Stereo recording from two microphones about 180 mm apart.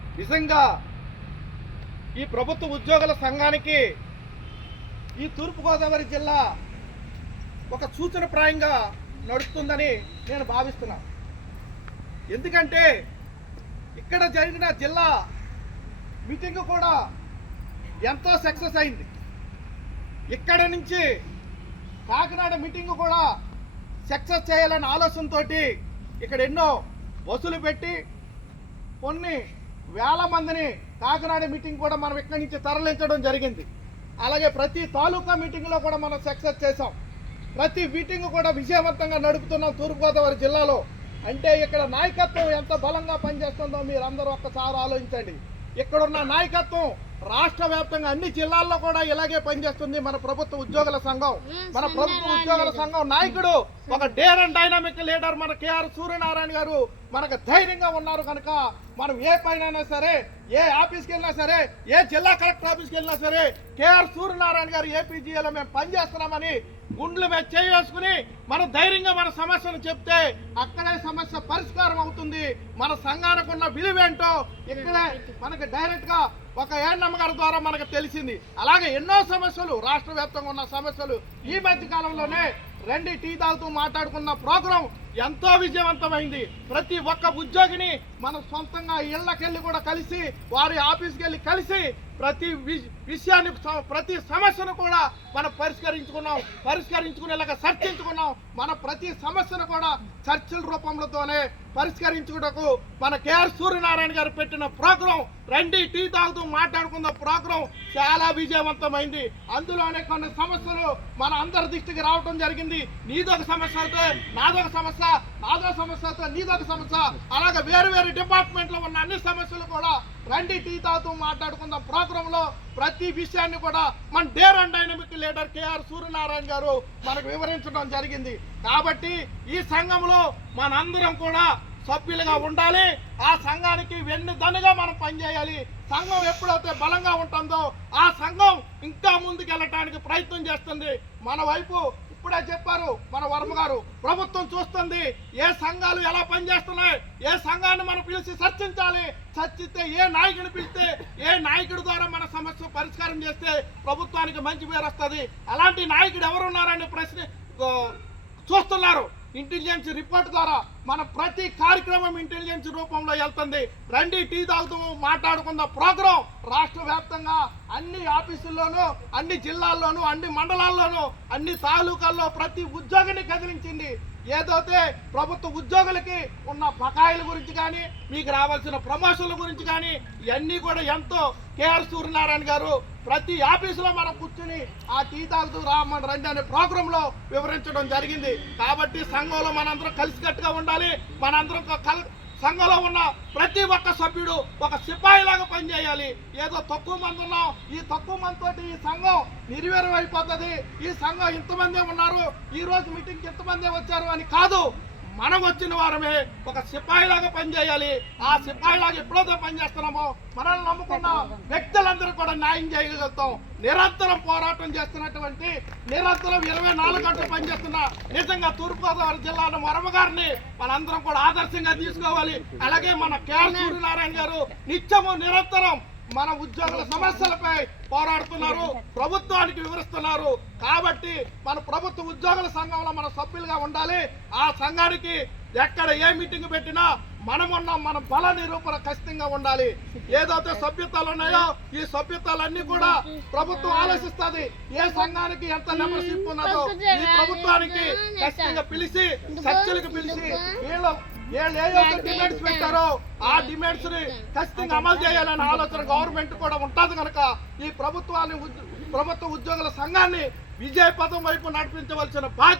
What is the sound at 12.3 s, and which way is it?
Speech, 65° left (ahead or behind).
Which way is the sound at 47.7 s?
30° right (ahead or behind).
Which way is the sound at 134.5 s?
5° left (ahead or behind).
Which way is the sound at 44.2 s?
50° right (ahead or behind).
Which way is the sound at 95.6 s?
5° left (ahead or behind).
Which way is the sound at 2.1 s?
40° left (ahead or behind).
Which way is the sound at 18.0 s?
60° left (ahead or behind).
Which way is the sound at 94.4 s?
5° left (ahead or behind).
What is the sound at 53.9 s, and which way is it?
A man's voice, 5° left (ahead or behind).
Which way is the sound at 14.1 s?
70° left (ahead or behind).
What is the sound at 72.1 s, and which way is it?
Speech, 5° left (ahead or behind).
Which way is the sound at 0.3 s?
30° left (ahead or behind).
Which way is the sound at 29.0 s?
Centre (ahead or behind).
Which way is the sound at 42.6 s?
50° right (ahead or behind).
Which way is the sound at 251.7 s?
40° right (ahead or behind).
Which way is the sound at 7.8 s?
65° left (ahead or behind).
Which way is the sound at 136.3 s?
20° left (ahead or behind).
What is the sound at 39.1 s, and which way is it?
Speech, 60° right (ahead or behind).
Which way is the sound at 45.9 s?
15° right (ahead or behind).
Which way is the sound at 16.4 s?
70° left (ahead or behind).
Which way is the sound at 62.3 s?
40° left (ahead or behind).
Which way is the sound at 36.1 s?
45° right (ahead or behind).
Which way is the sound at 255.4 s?
20° left (ahead or behind).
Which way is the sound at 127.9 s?
5° left (ahead or behind).